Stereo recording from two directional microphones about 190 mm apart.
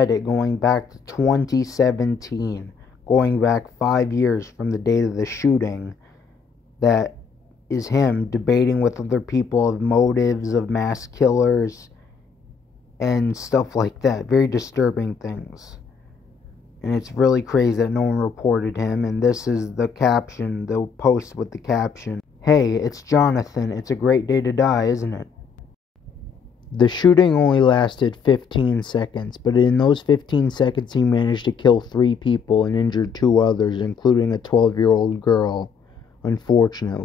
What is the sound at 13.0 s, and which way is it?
Speech, centre (ahead or behind).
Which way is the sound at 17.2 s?
5° left (ahead or behind).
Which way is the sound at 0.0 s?
20° left (ahead or behind).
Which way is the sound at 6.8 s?
15° left (ahead or behind).